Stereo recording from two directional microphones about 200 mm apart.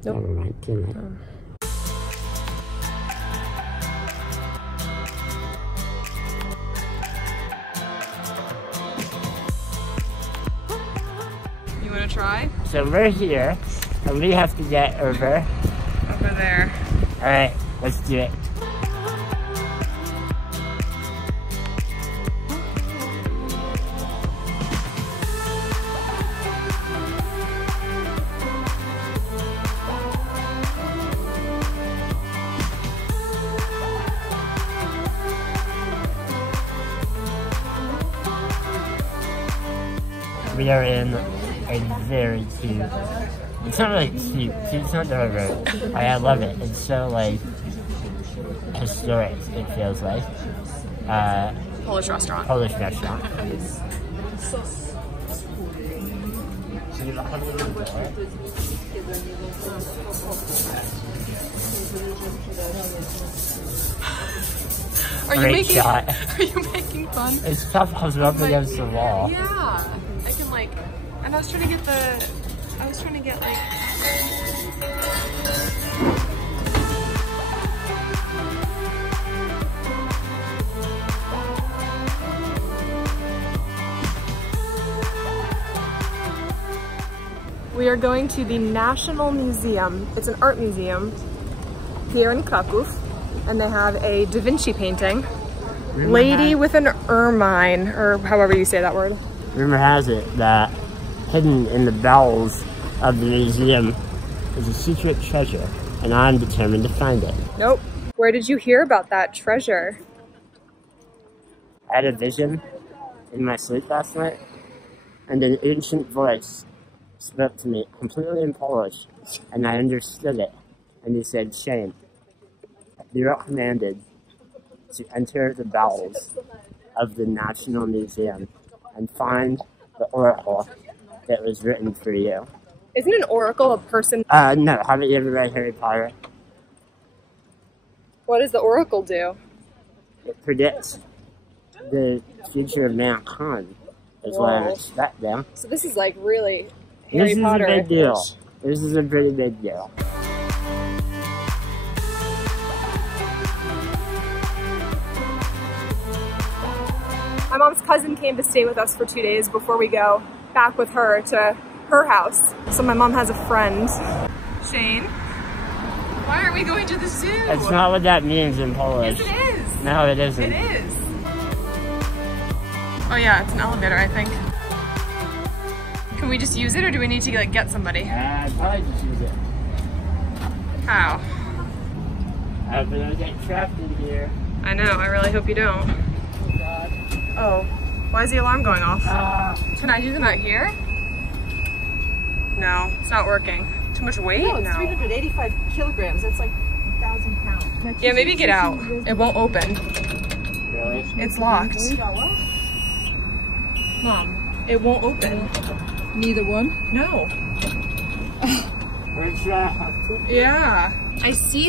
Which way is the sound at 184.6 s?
5° left (ahead or behind).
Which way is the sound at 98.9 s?
20° right (ahead or behind).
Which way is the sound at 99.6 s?
15° left (ahead or behind).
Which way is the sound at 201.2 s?
15° left (ahead or behind).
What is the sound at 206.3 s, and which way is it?
Speech, 40° left (ahead or behind).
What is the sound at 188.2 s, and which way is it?
Speech, 15° left (ahead or behind).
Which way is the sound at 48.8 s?
5° left (ahead or behind).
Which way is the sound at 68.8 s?
10° right (ahead or behind).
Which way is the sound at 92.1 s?
15° right (ahead or behind).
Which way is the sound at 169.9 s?
5° left (ahead or behind).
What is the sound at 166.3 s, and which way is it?
A woman's voice, centre (ahead or behind).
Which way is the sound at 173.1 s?
Centre (ahead or behind).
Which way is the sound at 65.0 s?
Centre (ahead or behind).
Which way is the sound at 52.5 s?
5° left (ahead or behind).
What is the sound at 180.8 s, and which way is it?
Speech, centre (ahead or behind).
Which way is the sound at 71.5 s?
35° right (ahead or behind).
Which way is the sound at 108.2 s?
5° right (ahead or behind).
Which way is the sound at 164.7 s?
10° left (ahead or behind).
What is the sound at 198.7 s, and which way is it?
Speech, 20° left (ahead or behind).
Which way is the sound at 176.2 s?
5° left (ahead or behind).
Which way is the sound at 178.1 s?
45° left (ahead or behind).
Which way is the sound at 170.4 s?
10° right (ahead or behind).